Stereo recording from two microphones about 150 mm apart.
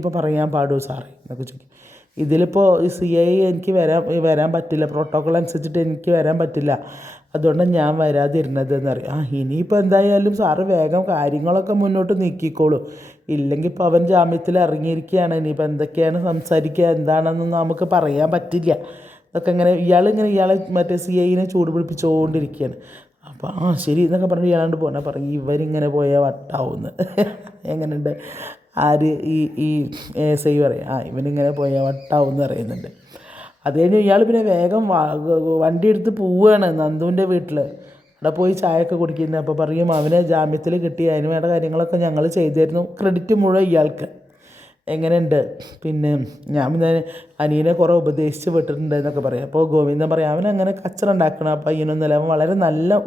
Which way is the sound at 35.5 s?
15° right (ahead or behind).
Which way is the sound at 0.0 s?
20° right (ahead or behind).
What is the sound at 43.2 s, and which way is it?
Speech, 25° right (ahead or behind).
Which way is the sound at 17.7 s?
10° right (ahead or behind).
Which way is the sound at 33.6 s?
10° right (ahead or behind).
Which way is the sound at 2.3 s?
15° right (ahead or behind).